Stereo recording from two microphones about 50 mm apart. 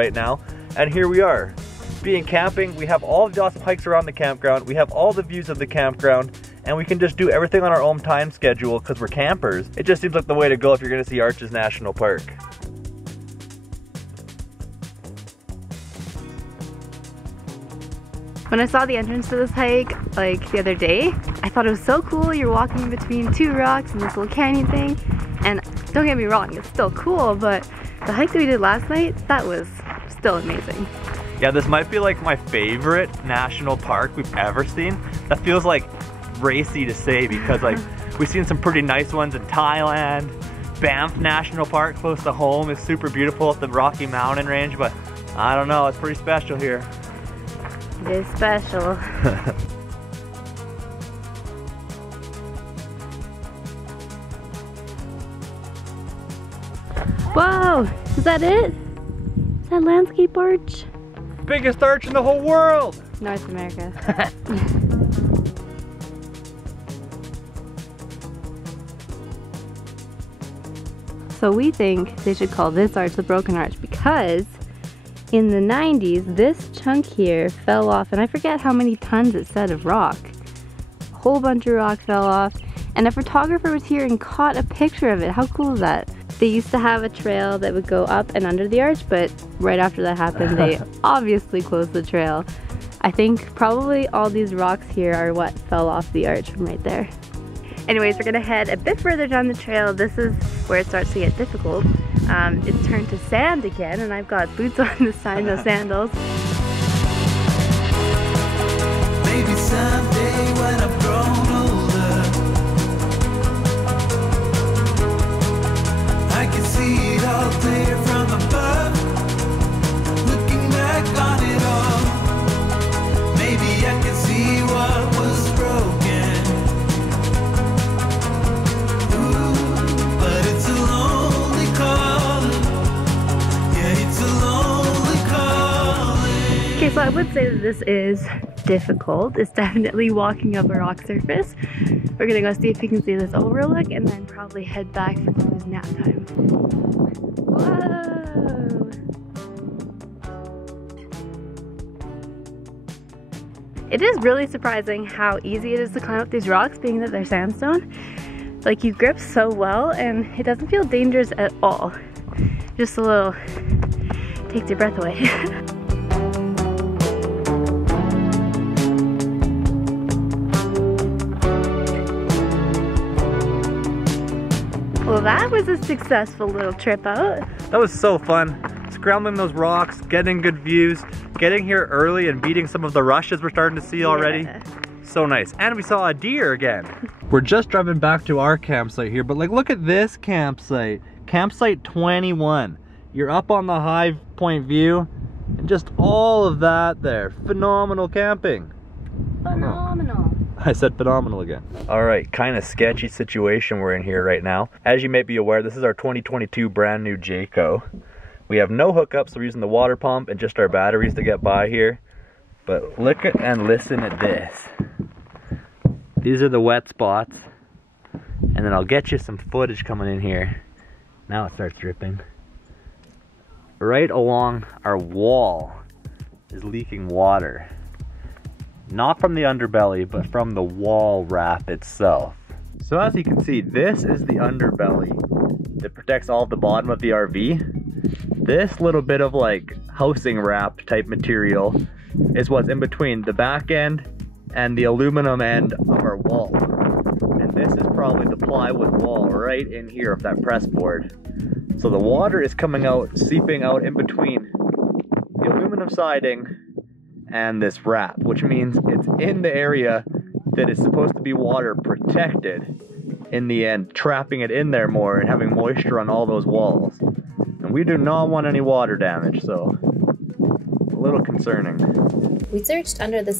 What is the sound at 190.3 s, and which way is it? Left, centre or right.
Speech, centre.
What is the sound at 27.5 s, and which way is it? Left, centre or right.
Speech, centre.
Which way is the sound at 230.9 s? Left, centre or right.
Left.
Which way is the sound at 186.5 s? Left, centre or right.
Left.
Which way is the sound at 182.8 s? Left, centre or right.
Centre.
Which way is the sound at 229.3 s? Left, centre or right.
Left.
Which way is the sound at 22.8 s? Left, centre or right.
Centre.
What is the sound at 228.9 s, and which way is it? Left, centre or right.
Speech, left.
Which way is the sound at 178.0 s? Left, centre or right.
Centre.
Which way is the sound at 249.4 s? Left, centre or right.
Right.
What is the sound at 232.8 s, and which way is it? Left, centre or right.
Speech, right.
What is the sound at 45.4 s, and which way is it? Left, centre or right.
Speech, right.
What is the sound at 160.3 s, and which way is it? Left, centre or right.
Speech, left.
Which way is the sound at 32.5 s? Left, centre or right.
Right.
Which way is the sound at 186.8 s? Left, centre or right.
Centre.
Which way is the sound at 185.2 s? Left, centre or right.
Centre.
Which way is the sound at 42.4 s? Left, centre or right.
Centre.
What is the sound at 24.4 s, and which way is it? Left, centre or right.
Speech, centre.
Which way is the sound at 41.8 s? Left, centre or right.
Centre.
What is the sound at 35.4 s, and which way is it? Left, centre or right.
Speech, centre.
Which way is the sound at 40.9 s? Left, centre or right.
Right.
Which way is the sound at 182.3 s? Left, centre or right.
Left.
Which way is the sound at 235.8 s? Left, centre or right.
Right.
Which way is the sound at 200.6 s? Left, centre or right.
Centre.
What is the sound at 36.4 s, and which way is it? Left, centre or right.
Speech, centre.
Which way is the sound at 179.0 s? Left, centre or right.
Left.